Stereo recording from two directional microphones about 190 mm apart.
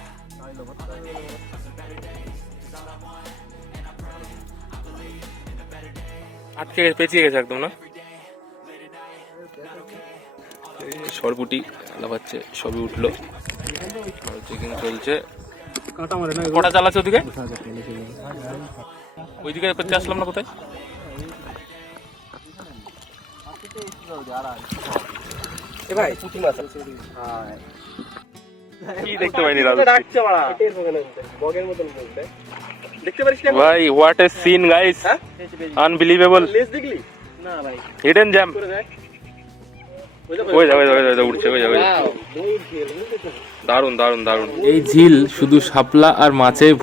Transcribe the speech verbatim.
I love it. আটকে পেঁচিয়ে গেছে একদম না, সরপুটি লাফাচ্ছে, সবই উঠলো, চেকিং চলছে। কটা চাল আছে ওদিকে? ওইদিকে করতে আসলাম না, কোথায়? দেখতে পাইনি ভাই, what a scene guys, unbelievable. না ভাই, হিডেন জ্যাম। ওই যা ওই যা ওই যা উঠছে, ওই যা ওই যা। দারুন দারুন দারুন। এই ঝিল শুধু শাপলা আর মাছে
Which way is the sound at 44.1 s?
10° right (ahead or behind).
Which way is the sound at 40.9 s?
10° right (ahead or behind).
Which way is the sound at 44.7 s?
5° left (ahead or behind).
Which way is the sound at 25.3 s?
20° right (ahead or behind).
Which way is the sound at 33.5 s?
10° right (ahead or behind).